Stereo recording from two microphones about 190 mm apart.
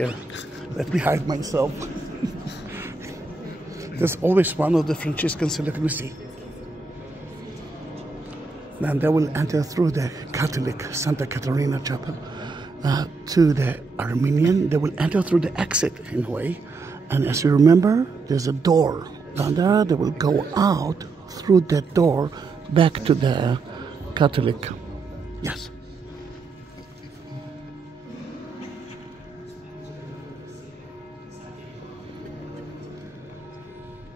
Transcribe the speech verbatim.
Let me hide myself. There's always one of the Franciscans, let me see. And they will enter through the Catholic Santa Caterina Chapel uh, to the Armenian. They will enter through the exit in a way. And as you remember, there's a door down there. They will go out through that door back to the Catholic. Yes.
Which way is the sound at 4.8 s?
5° left (ahead or behind).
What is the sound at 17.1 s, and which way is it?
Speech, 15° right (ahead or behind).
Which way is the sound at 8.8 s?
10° right (ahead or behind).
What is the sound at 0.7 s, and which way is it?
Speech, 5° right (ahead or behind).